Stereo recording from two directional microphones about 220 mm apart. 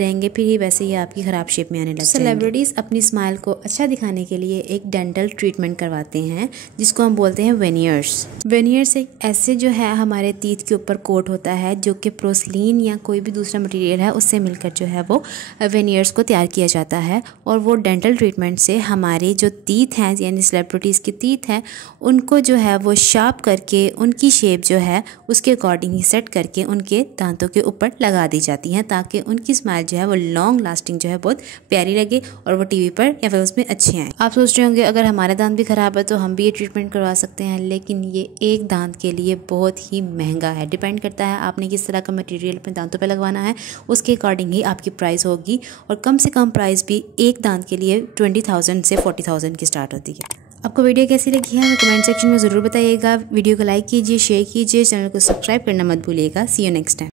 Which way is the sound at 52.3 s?
45° right (ahead or behind).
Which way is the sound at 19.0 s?
50° right (ahead or behind).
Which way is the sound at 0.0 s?
40° right (ahead or behind).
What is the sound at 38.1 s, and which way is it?
A woman's voice, 40° right (ahead or behind).